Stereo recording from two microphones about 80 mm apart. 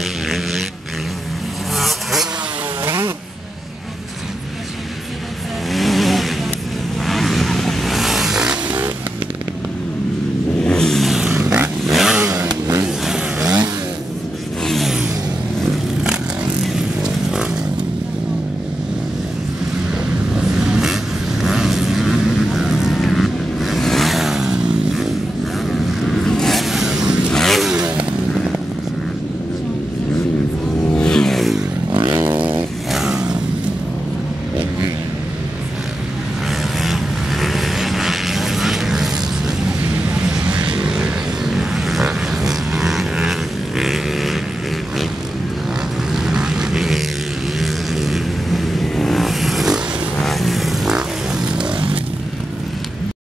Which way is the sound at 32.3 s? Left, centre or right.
Centre.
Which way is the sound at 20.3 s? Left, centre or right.
Centre.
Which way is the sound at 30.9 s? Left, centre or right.
Centre.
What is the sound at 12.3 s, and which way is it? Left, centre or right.
Vehicle, right.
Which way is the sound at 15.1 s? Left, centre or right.
Right.